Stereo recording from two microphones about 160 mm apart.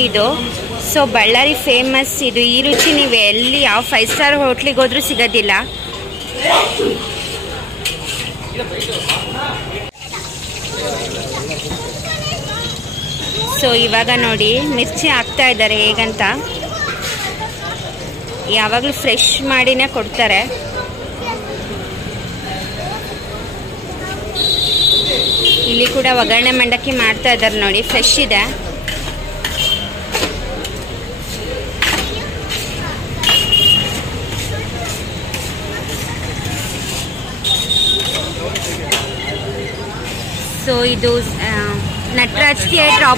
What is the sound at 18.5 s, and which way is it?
Speech, 10° right (ahead or behind).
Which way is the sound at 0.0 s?
15° right (ahead or behind).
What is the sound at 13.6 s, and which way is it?
Speech, 15° right (ahead or behind).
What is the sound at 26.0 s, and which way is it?
Speech, 15° right (ahead or behind).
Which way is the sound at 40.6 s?
15° right (ahead or behind).